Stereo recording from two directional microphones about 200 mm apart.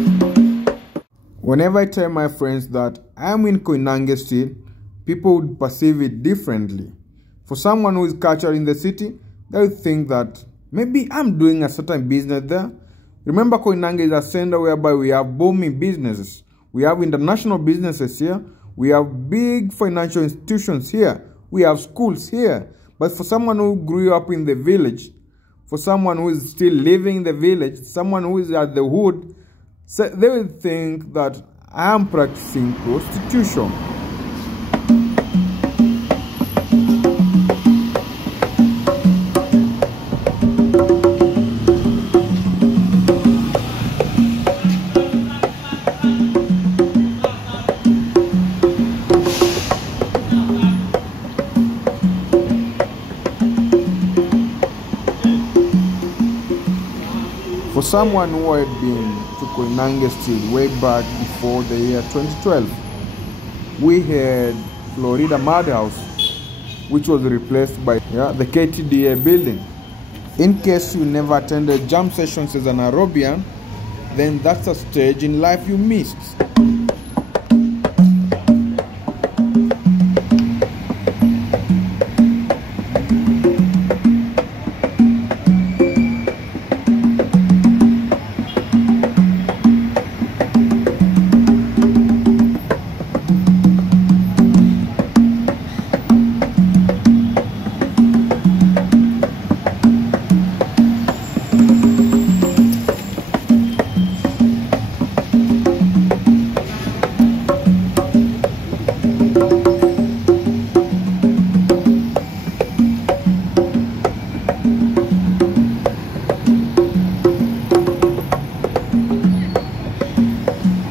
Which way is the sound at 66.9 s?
5° left (ahead or behind).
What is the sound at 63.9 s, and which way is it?
Speech, 15° left (ahead or behind).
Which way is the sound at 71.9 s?
35° left (ahead or behind).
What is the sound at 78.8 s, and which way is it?
Music, 25° left (ahead or behind).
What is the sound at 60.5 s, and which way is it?
Speech, 15° left (ahead or behind).